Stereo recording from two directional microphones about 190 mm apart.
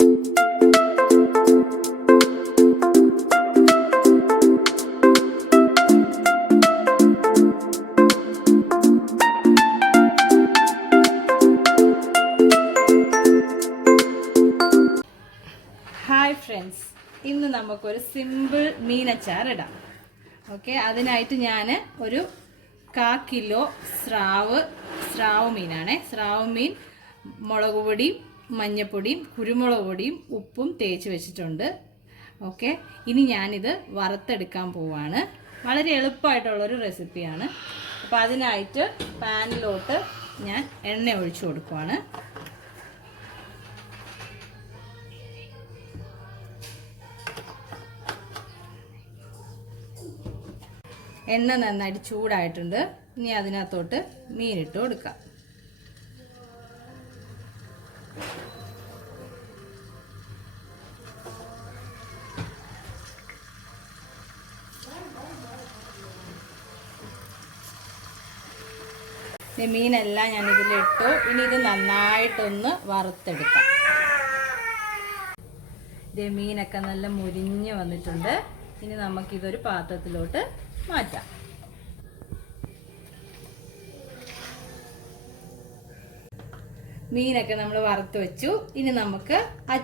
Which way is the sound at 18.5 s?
40° right (ahead or behind).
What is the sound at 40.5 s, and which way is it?
A woman's voice, 45° right (ahead or behind).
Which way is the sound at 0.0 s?
Centre (ahead or behind).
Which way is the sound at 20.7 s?
40° right (ahead or behind).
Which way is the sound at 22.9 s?
45° right (ahead or behind).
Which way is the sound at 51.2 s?
50° right (ahead or behind).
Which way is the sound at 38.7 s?
20° right (ahead or behind).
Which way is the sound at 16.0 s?
30° right (ahead or behind).